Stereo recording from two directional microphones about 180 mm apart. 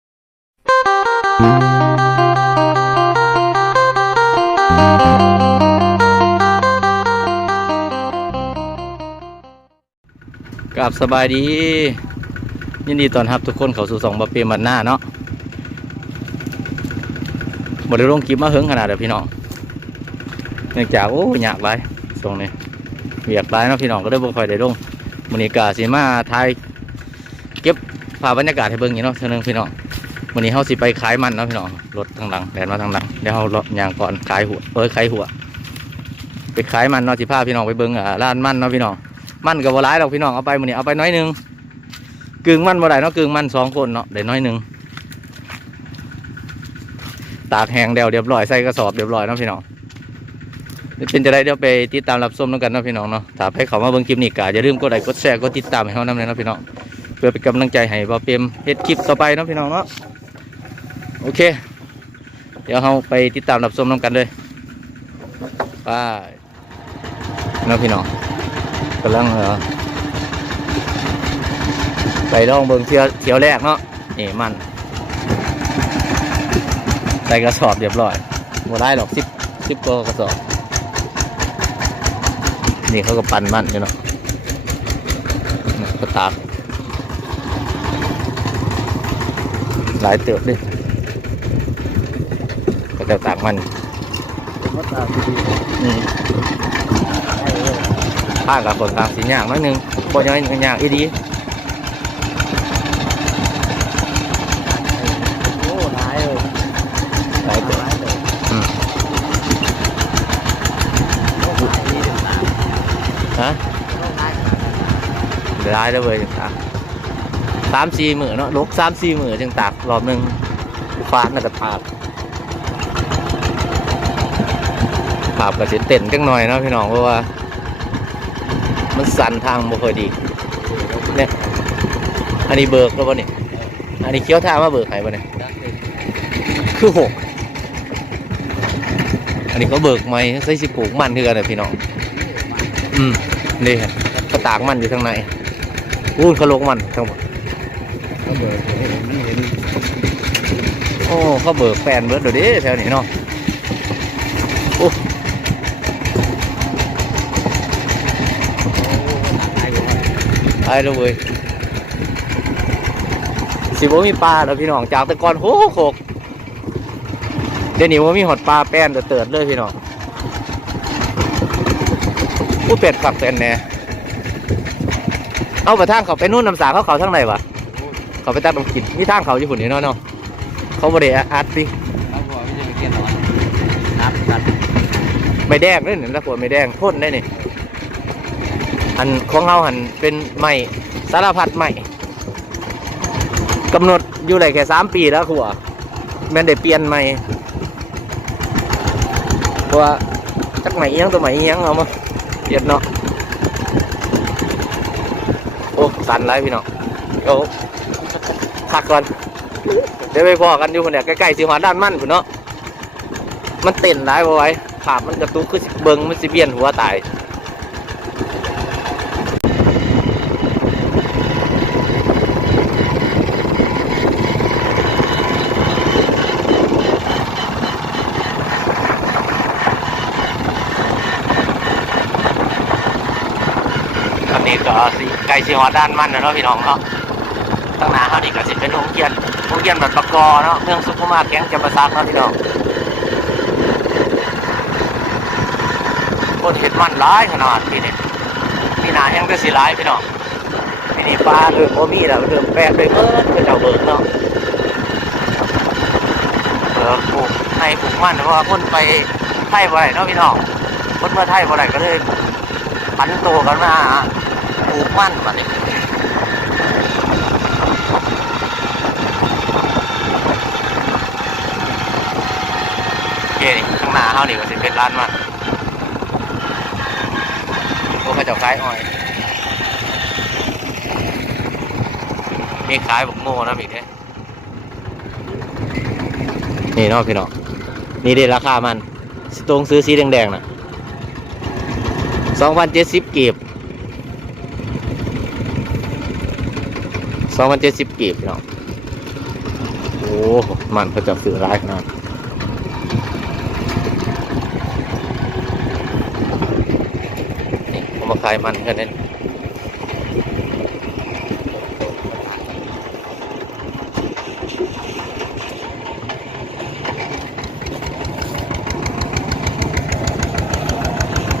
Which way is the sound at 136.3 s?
60° right (ahead or behind).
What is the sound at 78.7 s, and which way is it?
Speech, 25° right (ahead or behind).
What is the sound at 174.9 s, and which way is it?
Engine, 55° right (ahead or behind).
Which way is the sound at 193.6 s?
10° right (ahead or behind).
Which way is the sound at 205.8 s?
15° right (ahead or behind).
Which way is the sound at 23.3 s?
10° right (ahead or behind).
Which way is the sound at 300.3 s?
Centre (ahead or behind).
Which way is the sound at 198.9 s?
10° right (ahead or behind).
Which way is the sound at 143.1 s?
65° right (ahead or behind).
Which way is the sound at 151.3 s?
25° right (ahead or behind).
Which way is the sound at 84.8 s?
70° left (ahead or behind).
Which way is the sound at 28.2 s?
Centre (ahead or behind).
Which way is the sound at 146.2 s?
5° right (ahead or behind).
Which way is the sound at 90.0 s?
15° right (ahead or behind).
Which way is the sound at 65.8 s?
Centre (ahead or behind).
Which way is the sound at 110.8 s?
10° right (ahead or behind).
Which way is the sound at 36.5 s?
5° right (ahead or behind).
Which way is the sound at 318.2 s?
30° right (ahead or behind).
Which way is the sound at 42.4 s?
5° right (ahead or behind).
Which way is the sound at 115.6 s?
10° right (ahead or behind).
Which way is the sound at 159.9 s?
65° right (ahead or behind).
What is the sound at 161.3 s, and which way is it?
Engine, 65° right (ahead or behind).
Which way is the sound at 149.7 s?
65° right (ahead or behind).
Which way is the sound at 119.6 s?
10° right (ahead or behind).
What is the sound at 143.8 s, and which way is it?
Sewing machine, 70° right (ahead or behind).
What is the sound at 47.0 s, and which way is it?
Speech, 5° right (ahead or behind).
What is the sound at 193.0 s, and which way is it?
Engine, 30° right (ahead or behind).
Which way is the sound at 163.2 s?
20° right (ahead or behind).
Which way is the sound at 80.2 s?
10° left (ahead or behind).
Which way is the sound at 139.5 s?
Centre (ahead or behind).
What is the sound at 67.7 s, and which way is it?
Speech, 20° right (ahead or behind).